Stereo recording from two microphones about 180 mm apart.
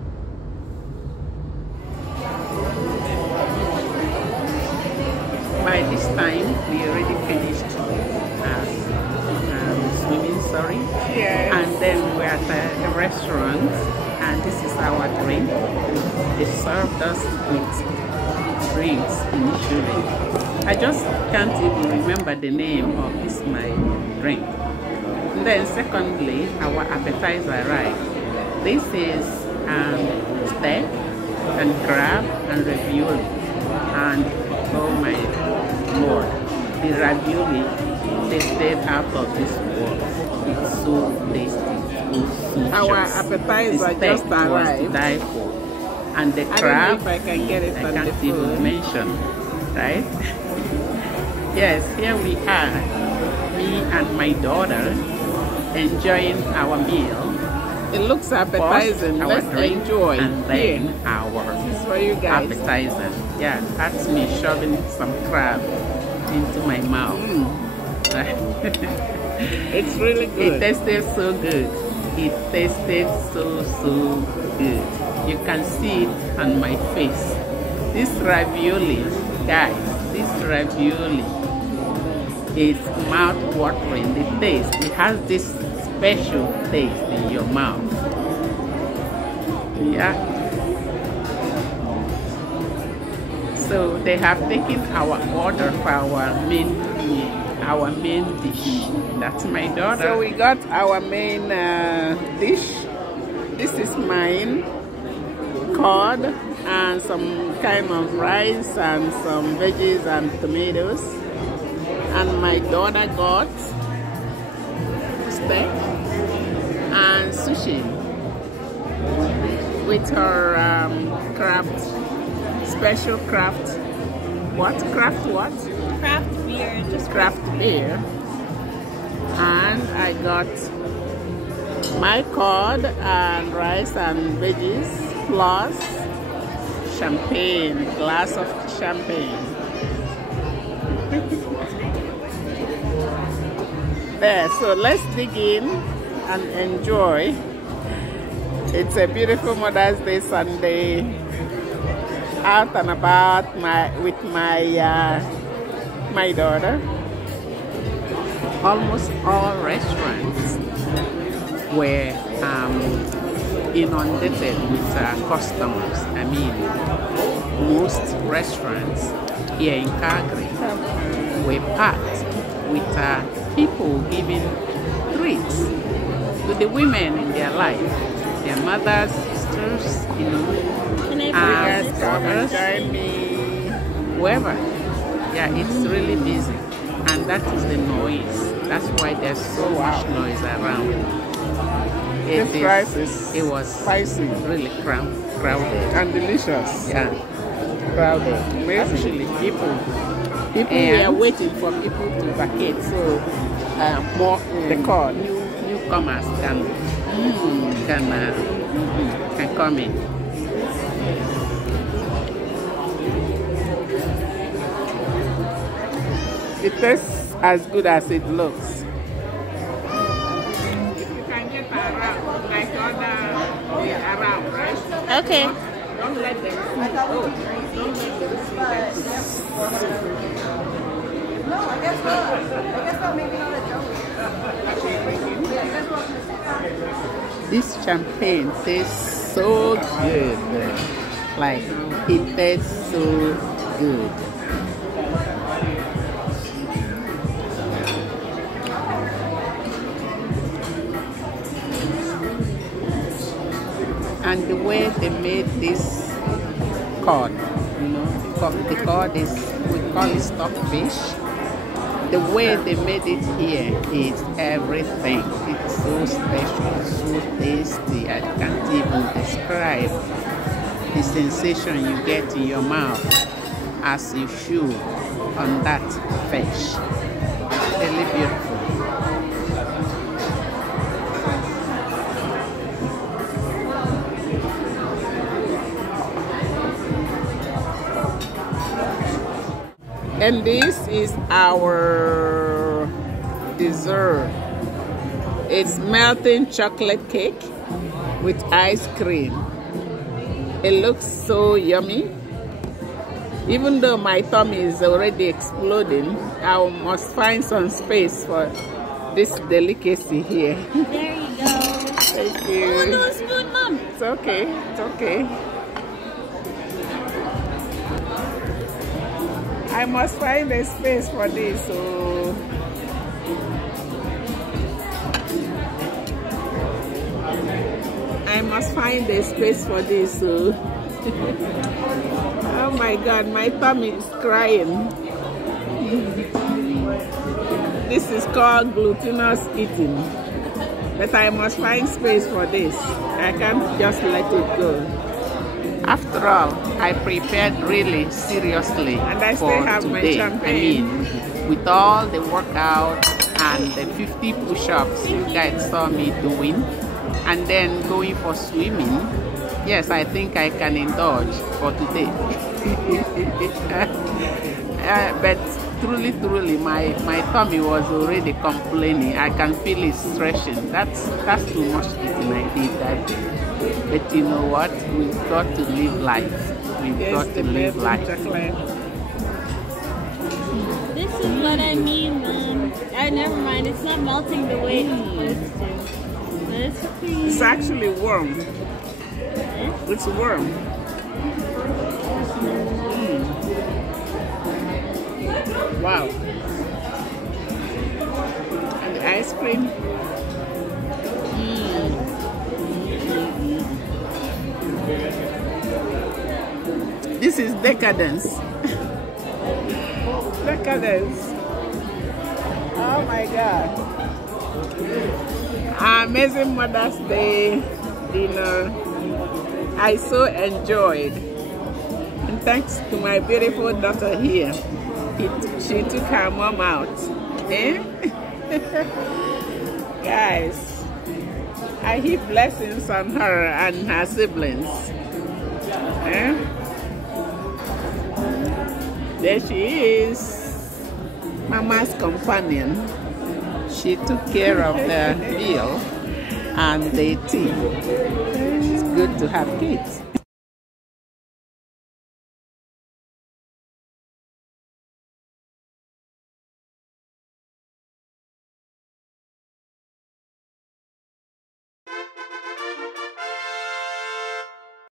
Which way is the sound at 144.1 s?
5° right (ahead or behind).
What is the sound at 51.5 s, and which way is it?
Speech, 5° right (ahead or behind).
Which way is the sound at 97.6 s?
5° right (ahead or behind).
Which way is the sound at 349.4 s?
5° left (ahead or behind).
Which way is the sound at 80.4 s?
5° right (ahead or behind).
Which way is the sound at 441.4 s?
15° right (ahead or behind).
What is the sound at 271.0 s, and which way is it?
Speech, centre (ahead or behind).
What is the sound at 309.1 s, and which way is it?
A woman's voice, 5° right (ahead or behind).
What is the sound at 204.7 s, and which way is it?
Speech, 15° left (ahead or behind).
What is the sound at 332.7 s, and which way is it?
Speech, 15° left (ahead or behind).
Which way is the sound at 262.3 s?
5° right (ahead or behind).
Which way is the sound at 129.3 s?
20° right (ahead or behind).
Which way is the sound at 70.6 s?
5° right (ahead or behind).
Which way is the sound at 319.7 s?
10° left (ahead or behind).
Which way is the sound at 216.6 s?
10° right (ahead or behind).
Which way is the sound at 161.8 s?
Centre (ahead or behind).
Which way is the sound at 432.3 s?
5° left (ahead or behind).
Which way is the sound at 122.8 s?
20° right (ahead or behind).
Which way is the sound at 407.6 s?
15° left (ahead or behind).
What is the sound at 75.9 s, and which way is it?
Speech, centre (ahead or behind).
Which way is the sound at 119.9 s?
20° right (ahead or behind).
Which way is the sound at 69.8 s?
5° left (ahead or behind).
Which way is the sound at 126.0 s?
50° left (ahead or behind).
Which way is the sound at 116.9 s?
25° right (ahead or behind).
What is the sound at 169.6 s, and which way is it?
Speech, centre (ahead or behind).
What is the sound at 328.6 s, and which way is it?
Speech, 15° left (ahead or behind).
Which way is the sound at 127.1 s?
15° right (ahead or behind).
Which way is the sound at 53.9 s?
5° right (ahead or behind).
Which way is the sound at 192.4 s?
5° left (ahead or behind).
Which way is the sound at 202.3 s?
10° left (ahead or behind).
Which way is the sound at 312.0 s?
20° right (ahead or behind).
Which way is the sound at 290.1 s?
5° right (ahead or behind).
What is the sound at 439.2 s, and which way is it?
Speech, 5° right (ahead or behind).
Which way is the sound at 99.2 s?
Centre (ahead or behind).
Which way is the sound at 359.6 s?
5° right (ahead or behind).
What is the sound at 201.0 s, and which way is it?
Speech, 25° left (ahead or behind).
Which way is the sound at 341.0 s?
10° left (ahead or behind).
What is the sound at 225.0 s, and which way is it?
A woman's voice, 5° right (ahead or behind).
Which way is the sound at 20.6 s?
10° right (ahead or behind).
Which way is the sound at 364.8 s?
10° right (ahead or behind).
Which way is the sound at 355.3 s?
5° right (ahead or behind).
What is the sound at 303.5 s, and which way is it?
A woman's voice, 5° right (ahead or behind).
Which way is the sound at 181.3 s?
5° right (ahead or behind).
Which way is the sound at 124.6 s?
15° right (ahead or behind).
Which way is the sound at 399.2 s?
15° left (ahead or behind).